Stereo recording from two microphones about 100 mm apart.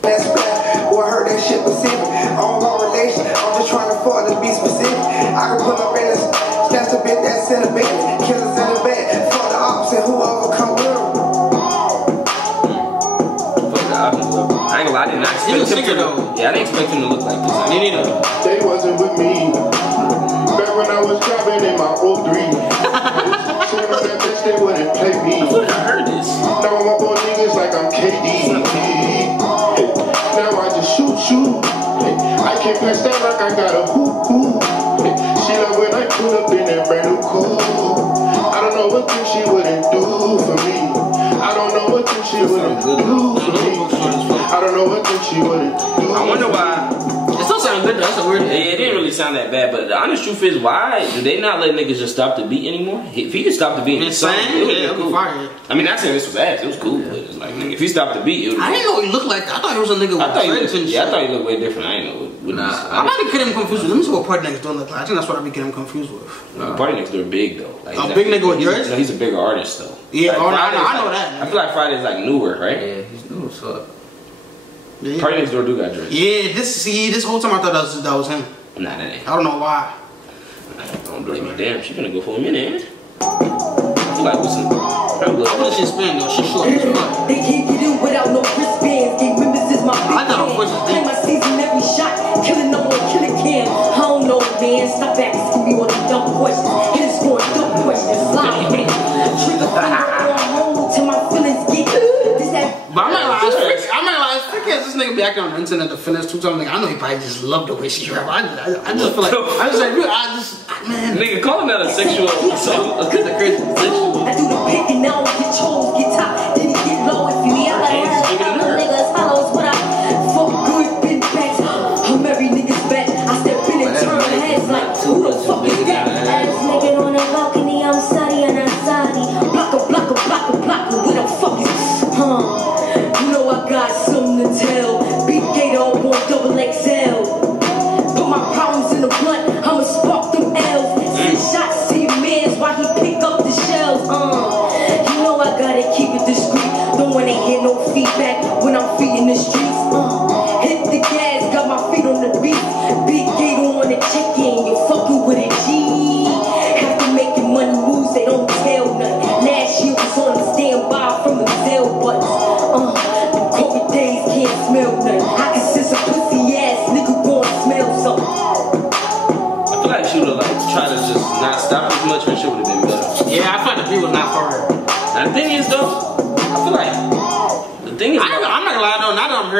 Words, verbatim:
That's bad. Boy, I heard that shit Pacific. I don't got relation. I'm just trying to fuck to be specific. I can pull up in this, snatch a bit that's in the bed. Killers in the bed. Fuck the ops and whoever come with them. Fuck the ops and whoever. I ain't gonna lie, I did not expect him to look. Yeah, I didn't expect him to look like this. I didn't either. They wasn't with me. Back when I was driving in my oh three. Saying on that bitch, they wouldn't play me. I thought I heard this. Now I'm up on niggas like I'm K D. Now I just shoot, shoot. I can't pass that like I got a hoop, hoop. She love when I pull up in that brand new coupe. I don't know what thing she wouldn't do for me. I don't know what thing she wouldn't do for me. I don't know what thing she wouldn't do. I wonder why. It still sounds good. That's a weird. It didn't really sound that bad, but the honest truth is, why do they not let niggas just stop the beat anymore? If he could stop the beat, insane. It would yeah, be cool. Fire. I mean, not saying this was ass. It was cool, but it's like, nigga, if he stopped the beat, it would. I didn't know what he looked like. I thought he was a nigga with dreads and shit. Yeah, I thought he looked way different. I didn't know. What, nah, I might be getting him confused with. Let me see what Party Next Door look like. I think that's what I be getting him confused with. No, Party Next Door big though. Like, a big nigga with dreads. No, he's a bigger artist though. Yeah, like, oh, I, know, I know that. Man. I feel like Friday's like newer, right? Yeah, he's new as fuck. Yeah. Party Next Door do got dreads. Yeah, this see this whole time I thought that was that was him. Nah, that ain't. I don't know why. Don't blame me. Damn, she finna go for a minute. I feel like with some. I'm good. This shit spin though. She short as fuck. They can't get in without no wristbands. They members is my big I thought her voice was deep. My season every shot, killing no more killing can. I don't know, man. Stop asking me all these dumb questions. Hitters scoring dumb questions. Fly with it. Trigger finger on hold till my feelings get. This that. But I'm not lying. I'm not lying. This nigga be acting on the internet to finesse two times. I know he probably just loved the way she rap. I, I, I just feel like I just like I just man. Nigga, calling that a sexual assault because the crazy sexual. I do the pick and now get chose, get top, then he get low if you eat. I like niggas hollows, but I fuck good, been back. I'm every nigga's back. I step in and turn heads like who the fuck is that? Ass nigga on the balcony, I'm sorry and I'm sorry. Block a block a block a block a where the fuck is huh? You know I got something to tell. Big Gator up on double X L. Put my problems in the blunt, I'ma spark them L's. Send shots to your mans while he pick up the shells. Uh, you know I gotta keep it discreet. Don't wanna hear no feedback when I'm feeding the streets. Uh, hit the gas, got my feet on the beat. Big Gator on the check-in, you fucking with a G. Have to make your money moves, they don't tell nothing. Last year was on the standby from the sale buttons. Uh, COVID days can't smell nothing. I can sense a pussy ass nigga gon' smell something. I feel like she would've like tried to just not stop as much, and she would've been better. Yeah, I thought the beat was not for her. Now the thing is though, I feel like the thing is, I, I'm not gonna lie though. Now that I'm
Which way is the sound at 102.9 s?
Centre (ahead or behind).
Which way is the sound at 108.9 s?
5° right (ahead or behind).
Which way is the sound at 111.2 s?
10° right (ahead or behind).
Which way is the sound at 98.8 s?
15° left (ahead or behind).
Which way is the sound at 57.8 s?
10° right (ahead or behind).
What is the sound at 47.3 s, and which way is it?
Music, 5° left (ahead or behind).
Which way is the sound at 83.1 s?
15° left (ahead or behind).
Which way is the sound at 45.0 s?
15° left (ahead or behind).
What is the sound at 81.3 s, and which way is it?
A man's voice, 10° right (ahead or behind).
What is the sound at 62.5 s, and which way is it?
Speech, centre (ahead or behind).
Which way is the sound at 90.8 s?
15° left (ahead or behind).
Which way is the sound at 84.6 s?
15° left (ahead or behind).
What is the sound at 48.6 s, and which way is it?
Speech, 10° right (ahead or behind).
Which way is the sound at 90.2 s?
Centre (ahead or behind).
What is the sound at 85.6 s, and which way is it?
Speech, centre (ahead or behind).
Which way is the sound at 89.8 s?
10° left (ahead or behind).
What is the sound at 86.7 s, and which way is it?
Music, 15° left (ahead or behind).